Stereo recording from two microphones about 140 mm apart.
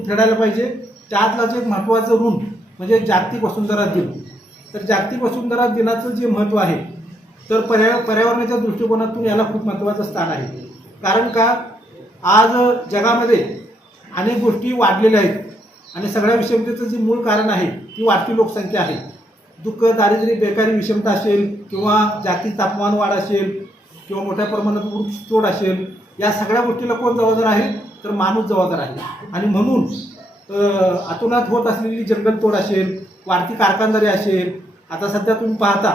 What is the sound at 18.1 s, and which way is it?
A man's voice, 15° left (ahead or behind).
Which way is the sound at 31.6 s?
10° left (ahead or behind).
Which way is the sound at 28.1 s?
15° left (ahead or behind).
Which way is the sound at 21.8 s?
15° left (ahead or behind).